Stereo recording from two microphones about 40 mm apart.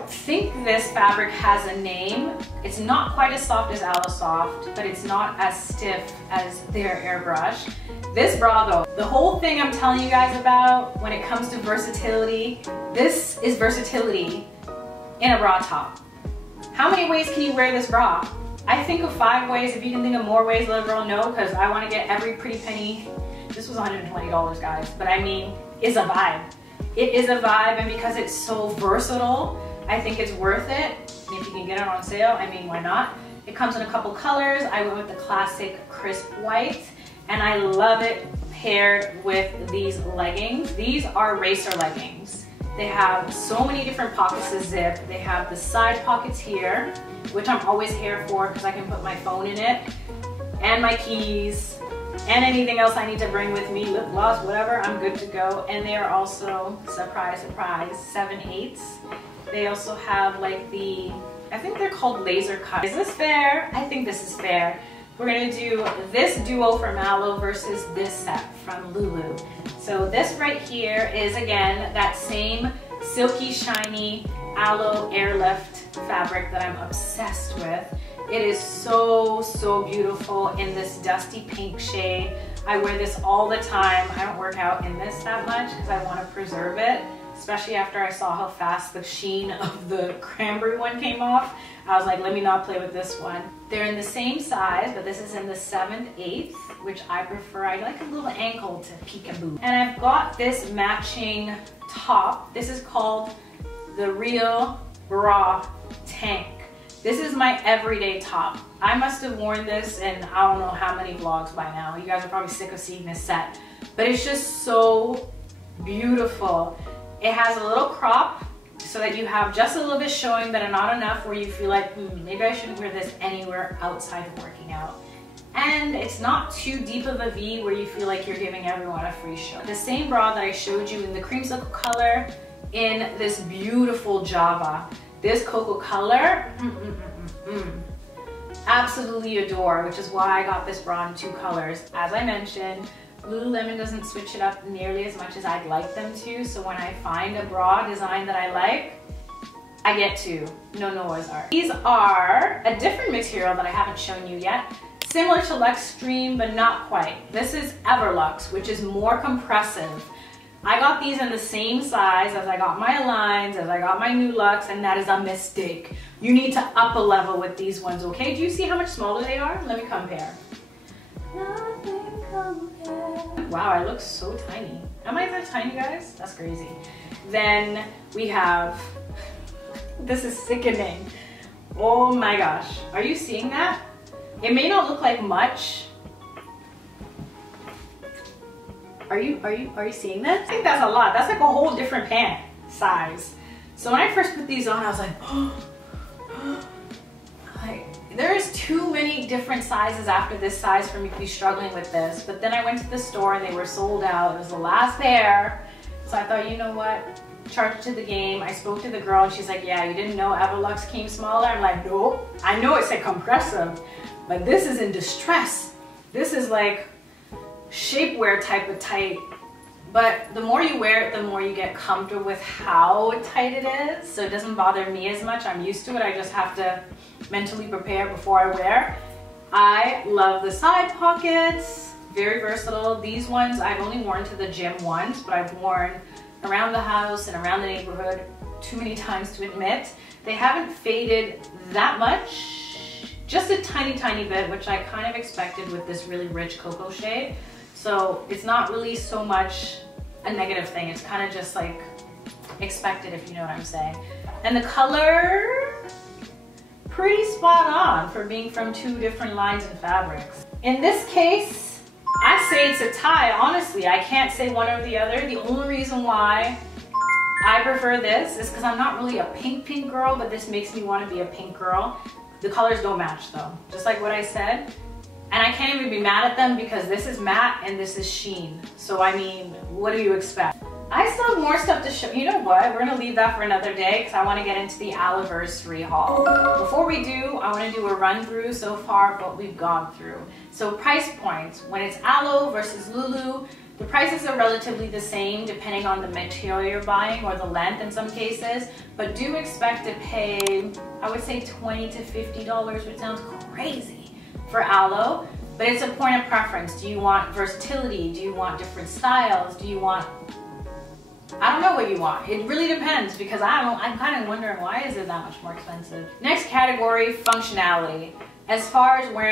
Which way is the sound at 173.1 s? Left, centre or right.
Centre.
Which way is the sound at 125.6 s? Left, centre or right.
Centre.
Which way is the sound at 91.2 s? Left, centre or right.
Centre.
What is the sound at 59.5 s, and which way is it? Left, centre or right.
A woman's voice, centre.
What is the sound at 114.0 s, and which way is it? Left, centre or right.
A woman's voice, centre.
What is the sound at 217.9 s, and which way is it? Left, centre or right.
A woman's voice, centre.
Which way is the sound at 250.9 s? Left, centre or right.
Centre.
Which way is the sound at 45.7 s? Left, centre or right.
Centre.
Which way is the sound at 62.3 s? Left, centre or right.
Centre.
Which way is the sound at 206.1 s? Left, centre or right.
Centre.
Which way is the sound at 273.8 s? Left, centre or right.
Centre.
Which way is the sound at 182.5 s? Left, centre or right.
Centre.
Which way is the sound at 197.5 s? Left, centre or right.
Centre.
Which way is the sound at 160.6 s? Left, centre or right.
Centre.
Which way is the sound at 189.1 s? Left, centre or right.
Centre.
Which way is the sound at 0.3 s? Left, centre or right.
Centre.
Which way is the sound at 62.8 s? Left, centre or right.
Centre.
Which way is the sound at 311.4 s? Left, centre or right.
Centre.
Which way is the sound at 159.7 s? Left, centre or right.
Centre.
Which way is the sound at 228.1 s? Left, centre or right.
Centre.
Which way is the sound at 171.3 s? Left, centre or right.
Centre.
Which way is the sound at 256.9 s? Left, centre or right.
Centre.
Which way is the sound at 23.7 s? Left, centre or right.
Centre.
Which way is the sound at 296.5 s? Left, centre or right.
Centre.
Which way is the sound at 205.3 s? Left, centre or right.
Centre.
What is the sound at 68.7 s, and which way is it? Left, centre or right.
Speech, centre.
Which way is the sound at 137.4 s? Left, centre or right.
Centre.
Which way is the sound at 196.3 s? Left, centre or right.
Centre.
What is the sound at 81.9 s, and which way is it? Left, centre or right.
Speech, centre.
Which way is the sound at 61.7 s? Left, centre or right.
Centre.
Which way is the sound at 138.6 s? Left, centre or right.
Centre.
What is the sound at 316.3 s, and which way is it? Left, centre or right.
A woman's voice, centre.